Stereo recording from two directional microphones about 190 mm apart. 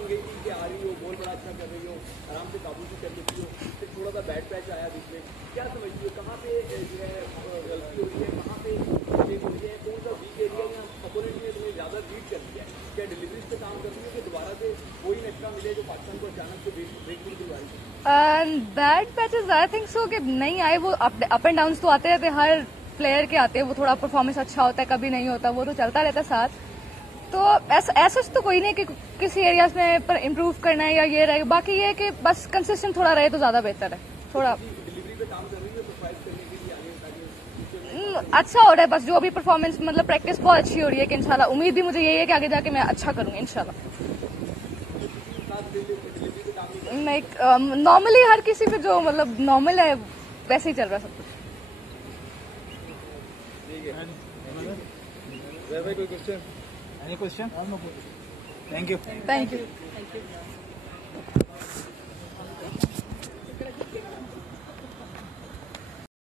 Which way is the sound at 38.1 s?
5° left (ahead or behind).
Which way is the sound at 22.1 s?
5° left (ahead or behind).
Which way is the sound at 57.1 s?
15° left (ahead or behind).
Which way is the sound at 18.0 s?
5° left (ahead or behind).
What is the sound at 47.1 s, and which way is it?
Speech, 5° left (ahead or behind).